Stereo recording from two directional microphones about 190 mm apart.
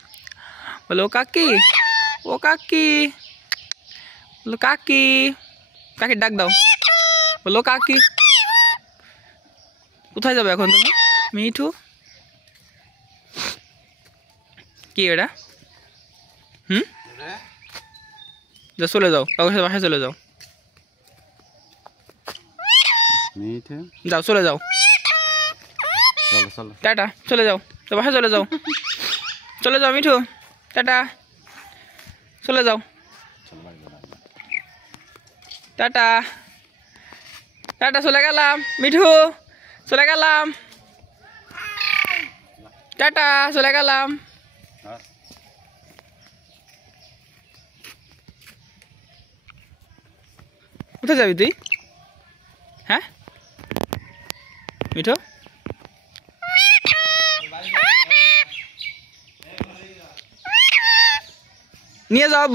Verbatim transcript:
बोलो काकी, ओ काकी, बोलो काकी, काकी डाक दाओ, बोलो काकी। কোথায় যাবে এখন তুমি মিঠু? কি এটা? হুম যা চলে যাও, কাকুর সাথে বাসায় চলে যাও। মিঠু যাও চলে যাও, চলো চলো টাটা, চলে যাও তো বাসায় চলে যাও, চলে যাও মিঠু, টাটা, চলে যাও, টাটা টাটা, চলে গেলাম মিঠু, চলে গেলাম, টাটা, চলে গেলাম। কোথায় যাবি তুই? হ্যাঁ মিঠু, নিয়ে যাও।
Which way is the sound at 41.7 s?
5° left (ahead or behind).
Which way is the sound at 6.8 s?
30° left (ahead or behind).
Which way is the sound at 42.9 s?
10° left (ahead or behind).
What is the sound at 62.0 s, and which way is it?
Speech, 15° left (ahead or behind).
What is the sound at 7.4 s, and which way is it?
Speech, 10° left (ahead or behind).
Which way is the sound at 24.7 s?
20° left (ahead or behind).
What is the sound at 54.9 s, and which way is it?
Speech, 20° left (ahead or behind).